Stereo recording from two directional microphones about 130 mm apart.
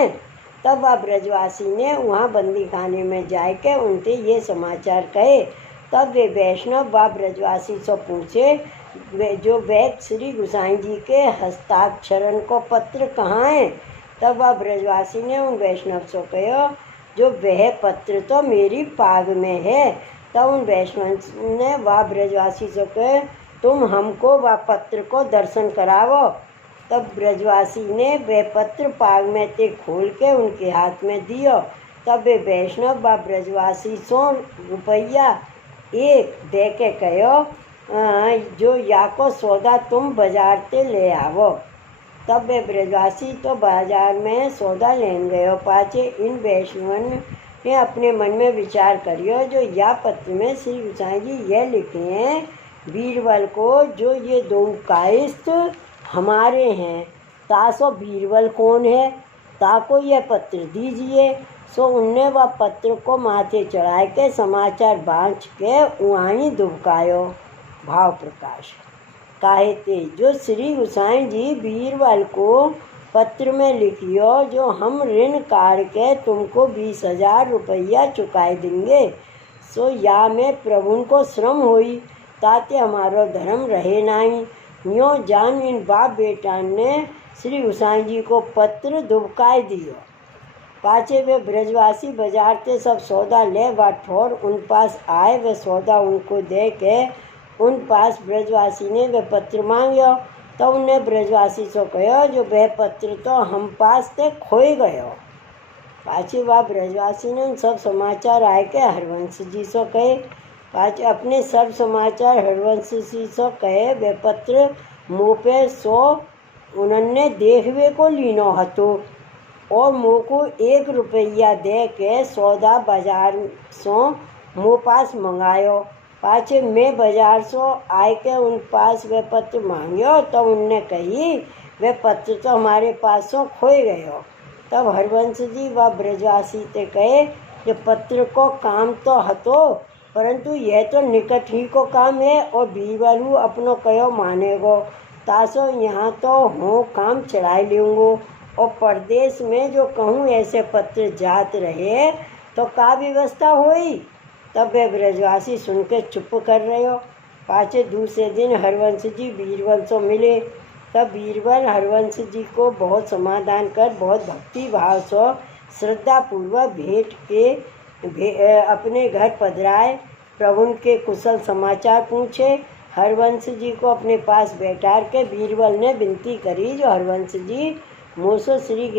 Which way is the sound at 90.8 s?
55° left (ahead or behind).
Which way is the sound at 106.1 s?
55° left (ahead or behind).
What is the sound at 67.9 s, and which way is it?
Speech, 55° left (ahead or behind).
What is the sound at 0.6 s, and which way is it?
A woman's voice, 55° left (ahead or behind).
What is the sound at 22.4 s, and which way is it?
Speech, 55° left (ahead or behind).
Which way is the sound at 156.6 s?
60° left (ahead or behind).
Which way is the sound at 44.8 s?
60° left (ahead or behind).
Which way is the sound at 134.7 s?
55° left (ahead or behind).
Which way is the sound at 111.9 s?
55° left (ahead or behind).